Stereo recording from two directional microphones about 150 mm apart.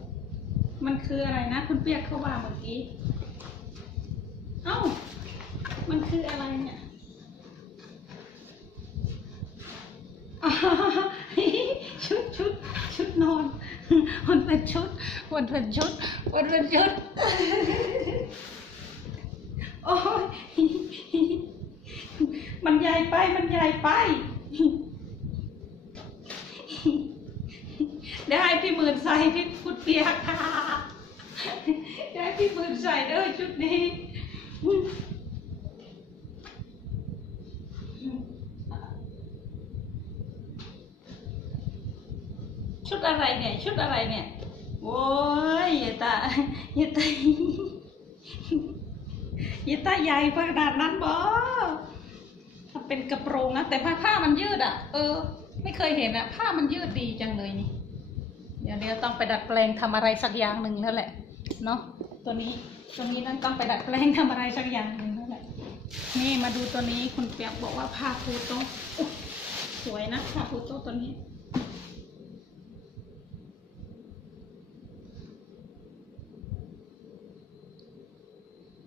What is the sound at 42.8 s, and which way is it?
A woman's voice, centre (ahead or behind).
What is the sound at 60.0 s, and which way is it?
A woman's voice, 10° left (ahead or behind).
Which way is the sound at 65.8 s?
5° right (ahead or behind).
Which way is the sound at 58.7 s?
5° right (ahead or behind).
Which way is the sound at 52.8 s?
Centre (ahead or behind).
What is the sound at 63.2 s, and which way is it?
A woman's voice, 20° left (ahead or behind).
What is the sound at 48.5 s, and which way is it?
A woman's voice, 5° left (ahead or behind).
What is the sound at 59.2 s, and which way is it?
A woman's voice, 10° right (ahead or behind).